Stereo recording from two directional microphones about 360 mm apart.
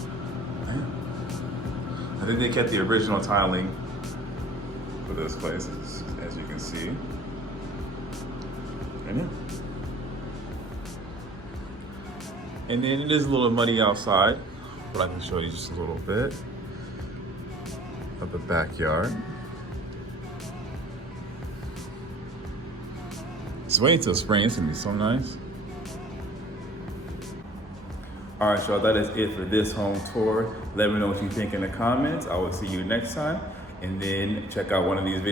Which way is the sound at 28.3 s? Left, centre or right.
Centre.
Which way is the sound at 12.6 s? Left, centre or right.
Centre.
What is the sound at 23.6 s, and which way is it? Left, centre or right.
Speech, centre.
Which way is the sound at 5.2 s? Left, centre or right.
Centre.